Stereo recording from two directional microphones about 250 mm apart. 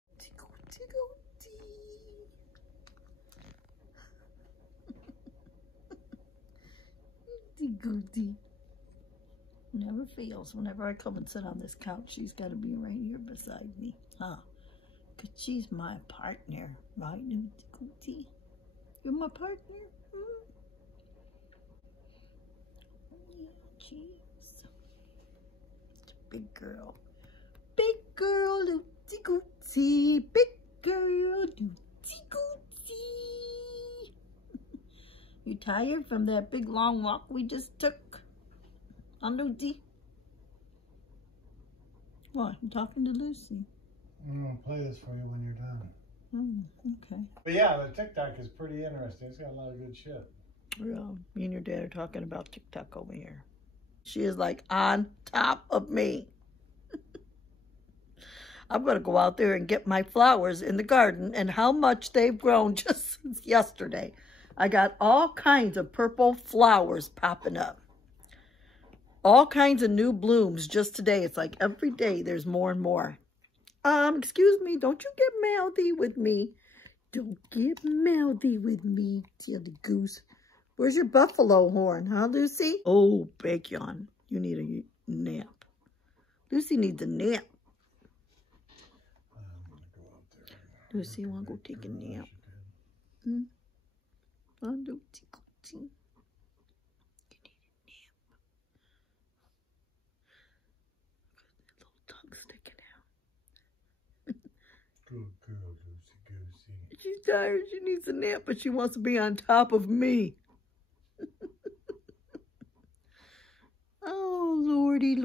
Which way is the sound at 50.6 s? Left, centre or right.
Centre.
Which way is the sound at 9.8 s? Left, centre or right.
Left.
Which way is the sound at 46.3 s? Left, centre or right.
Left.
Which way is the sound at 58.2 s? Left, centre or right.
Centre.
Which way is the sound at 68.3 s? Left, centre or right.
Centre.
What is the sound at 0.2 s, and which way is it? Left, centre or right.
Whispering, centre.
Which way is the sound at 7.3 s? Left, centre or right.
Centre.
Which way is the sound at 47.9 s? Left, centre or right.
Right.